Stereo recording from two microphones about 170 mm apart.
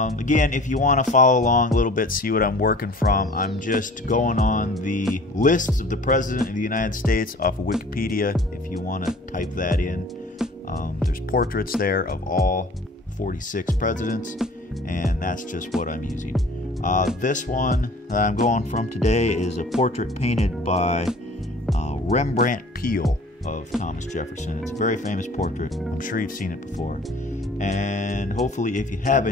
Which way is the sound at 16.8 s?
50° left (ahead or behind).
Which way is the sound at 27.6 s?
45° left (ahead or behind).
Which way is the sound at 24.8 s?
45° left (ahead or behind).